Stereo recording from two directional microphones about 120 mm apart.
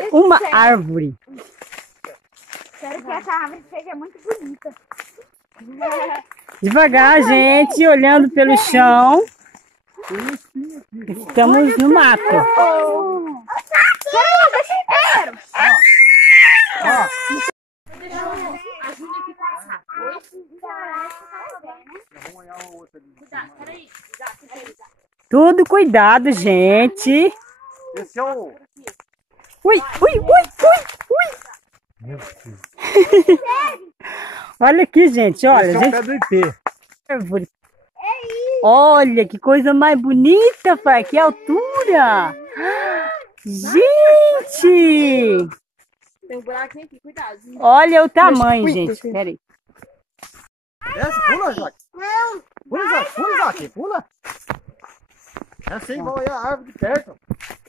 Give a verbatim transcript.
Uma árvore. Espero que essa árvore seja muito bonita. Devagar, gente, olhando pelo chão. Estamos no mato. Ajuda aqui passar. Tudo cuidado, gente. Esse é o... Ui, ui, ui, ui, ui. Olha aqui, gente, olha. Esse é o pé do ipê. Olha que coisa mais bonita, pai. Que altura. Gente. Tem um buraquinho aqui, cuidado. Olha o tamanho, gente. Pera aí. Desce, pula, Jaque. Não. Pula, Jaque, pula, Jaque, pula. É assim, igual aí a árvore de perto.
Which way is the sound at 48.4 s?
20° right (ahead or behind).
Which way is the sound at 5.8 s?
25° left (ahead or behind).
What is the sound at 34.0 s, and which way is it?
Speech, 30° right (ahead or behind).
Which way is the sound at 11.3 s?
55° right (ahead or behind).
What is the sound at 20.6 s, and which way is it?
Meow, 10° left (ahead or behind).